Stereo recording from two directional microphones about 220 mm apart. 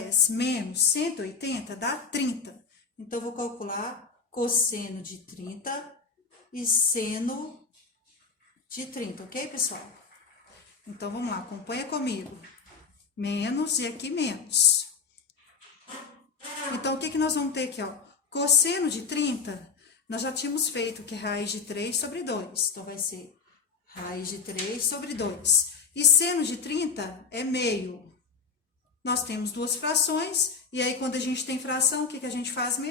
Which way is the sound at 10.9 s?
50° left (ahead or behind).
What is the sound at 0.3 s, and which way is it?
Speech, 50° left (ahead or behind).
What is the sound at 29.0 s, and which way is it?
A woman's voice, 50° left (ahead or behind).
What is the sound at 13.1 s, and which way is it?
Speech, 50° left (ahead or behind).